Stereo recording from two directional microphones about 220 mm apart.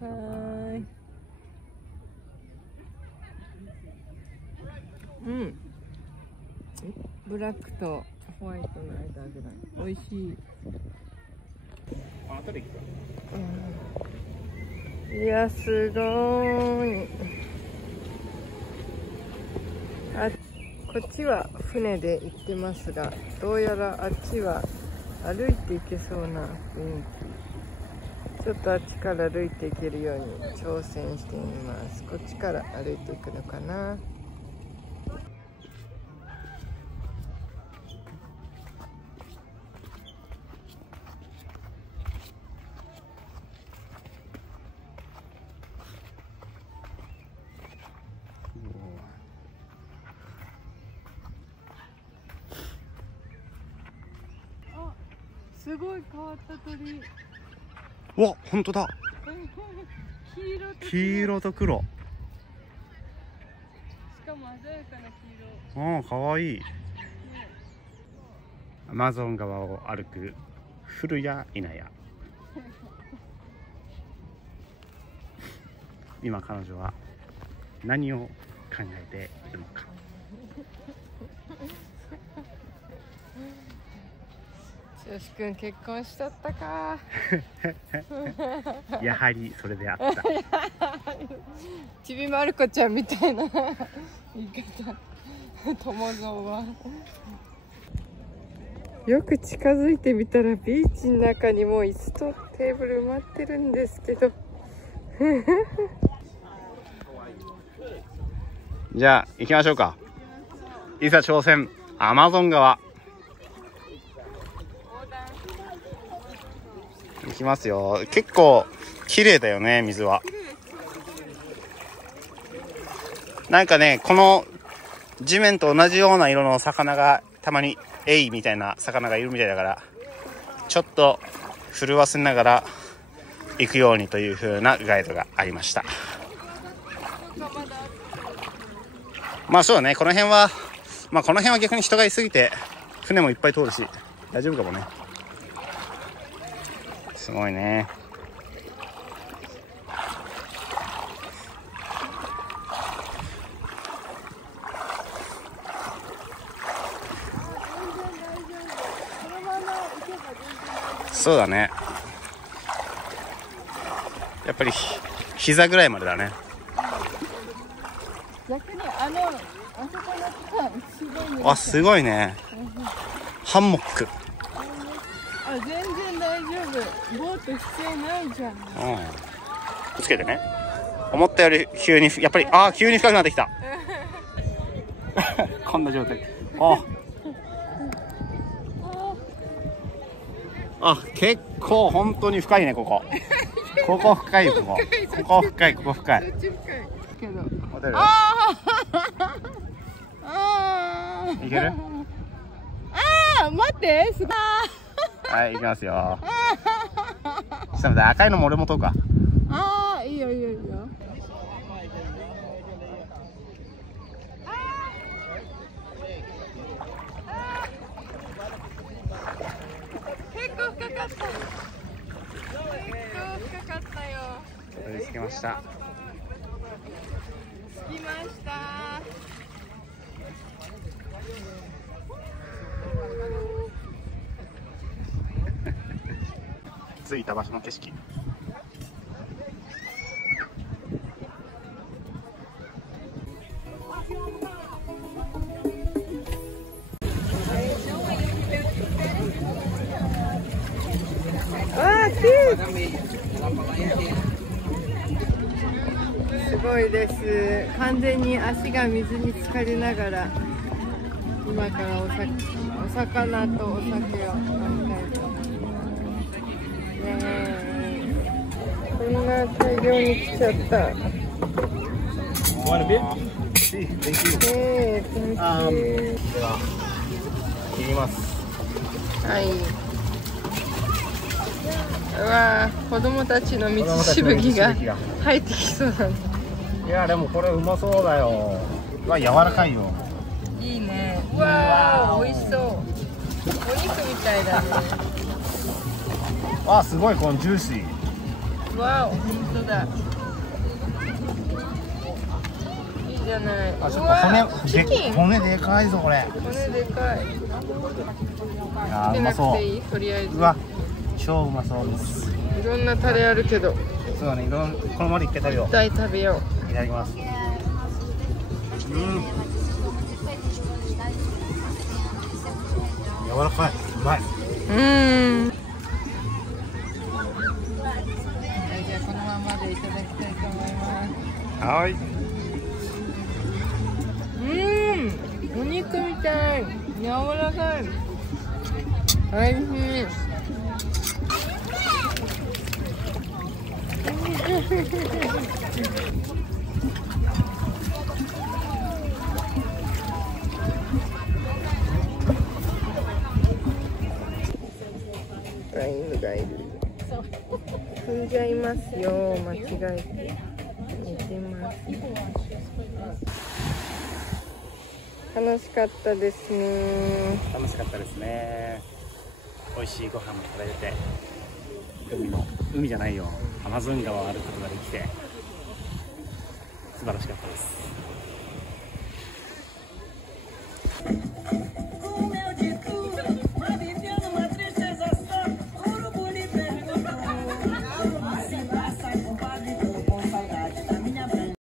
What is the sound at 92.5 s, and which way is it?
Speech, 15° right (ahead or behind).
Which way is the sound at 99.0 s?
Centre (ahead or behind).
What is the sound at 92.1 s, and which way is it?
Speech, centre (ahead or behind).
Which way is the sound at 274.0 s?
Centre (ahead or behind).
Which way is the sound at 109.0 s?
Centre (ahead or behind).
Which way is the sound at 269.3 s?
10° left (ahead or behind).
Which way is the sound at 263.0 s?
Centre (ahead or behind).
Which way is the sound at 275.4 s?
15° right (ahead or behind).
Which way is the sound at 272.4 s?
15° left (ahead or behind).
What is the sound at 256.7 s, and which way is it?
A woman's voice, centre (ahead or behind).